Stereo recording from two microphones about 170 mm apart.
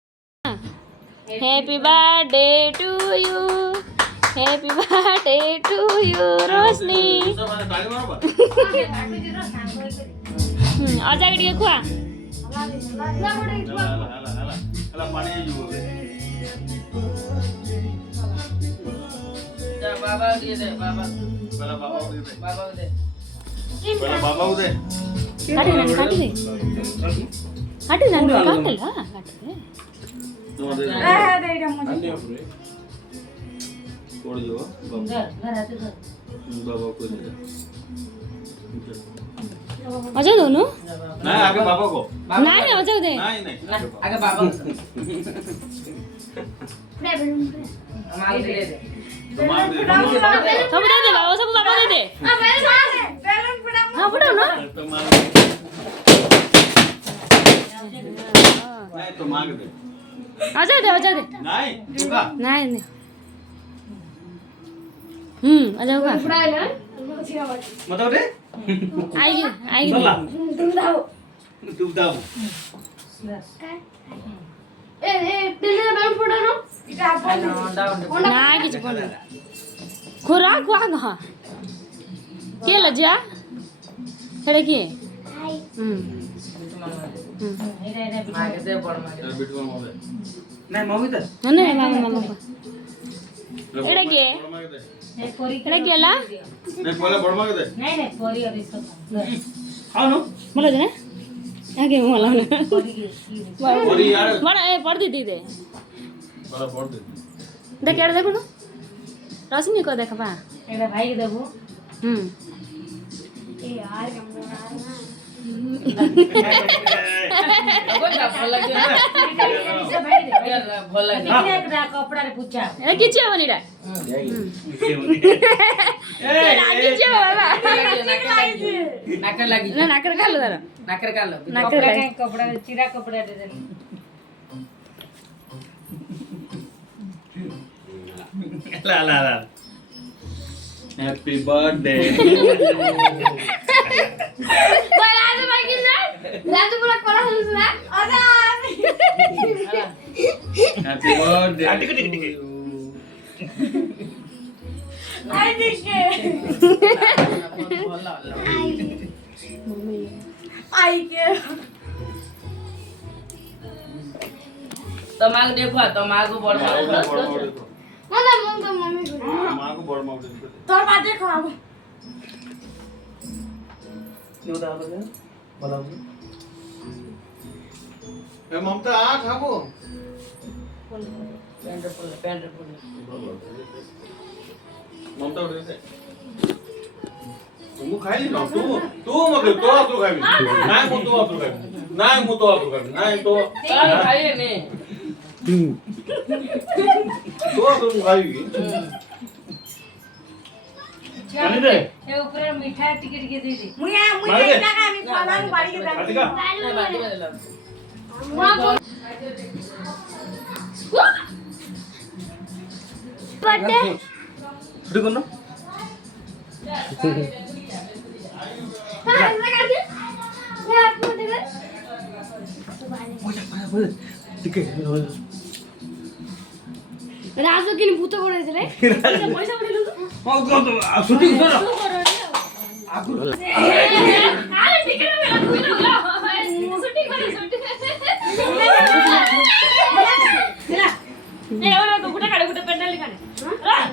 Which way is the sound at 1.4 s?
25° right (ahead or behind).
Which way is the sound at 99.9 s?
60° right (ahead or behind).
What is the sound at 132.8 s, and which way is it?
Speech, 60° left (ahead or behind).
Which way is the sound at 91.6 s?
40° right (ahead or behind).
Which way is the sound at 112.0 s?
20° right (ahead or behind).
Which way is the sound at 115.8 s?
30° right (ahead or behind).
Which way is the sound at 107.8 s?
20° right (ahead or behind).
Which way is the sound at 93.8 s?
20° right (ahead or behind).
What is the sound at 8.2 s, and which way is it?
Speech, 20° right (ahead or behind).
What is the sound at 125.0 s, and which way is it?
A woman's voice, 15° right (ahead or behind).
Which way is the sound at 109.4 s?
25° right (ahead or behind).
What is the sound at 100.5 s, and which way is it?
A woman's voice, 35° right (ahead or behind).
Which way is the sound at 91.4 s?
25° right (ahead or behind).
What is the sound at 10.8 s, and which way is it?
A woman's voice, 25° right (ahead or behind).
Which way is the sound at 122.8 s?
25° right (ahead or behind).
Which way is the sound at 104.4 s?
30° right (ahead or behind).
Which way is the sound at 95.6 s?
20° right (ahead or behind).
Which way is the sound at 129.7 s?
25° right (ahead or behind).